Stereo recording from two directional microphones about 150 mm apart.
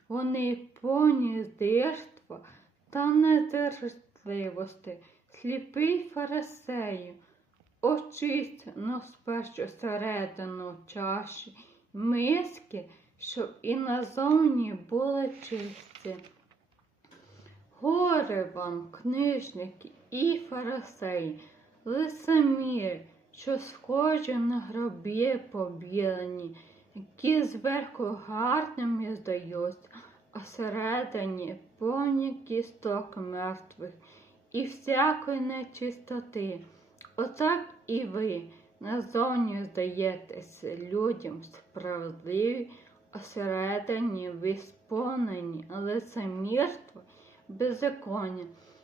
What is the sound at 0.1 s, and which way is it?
Speech, 15° left (ahead or behind).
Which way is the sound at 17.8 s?
20° left (ahead or behind).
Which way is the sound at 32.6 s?
20° left (ahead or behind).